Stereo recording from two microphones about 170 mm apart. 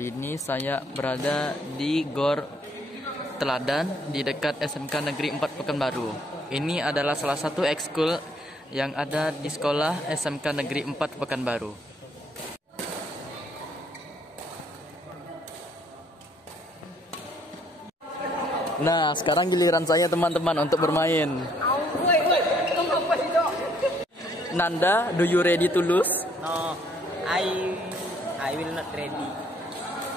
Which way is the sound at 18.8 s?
25° left (ahead or behind).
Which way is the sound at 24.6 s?
10° left (ahead or behind).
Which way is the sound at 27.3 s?
5° right (ahead or behind).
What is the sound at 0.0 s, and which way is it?
A man's voice, 15° left (ahead or behind).